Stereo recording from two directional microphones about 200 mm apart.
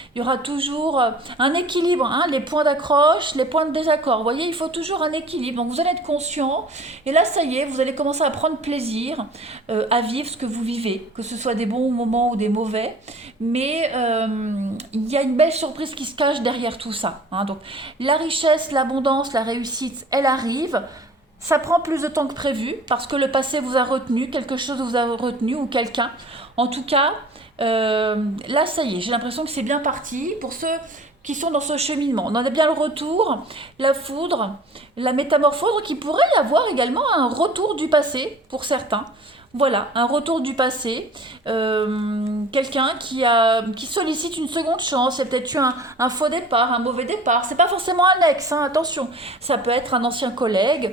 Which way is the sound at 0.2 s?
25° right (ahead or behind).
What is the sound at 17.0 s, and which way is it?
A woman's voice, 25° right (ahead or behind).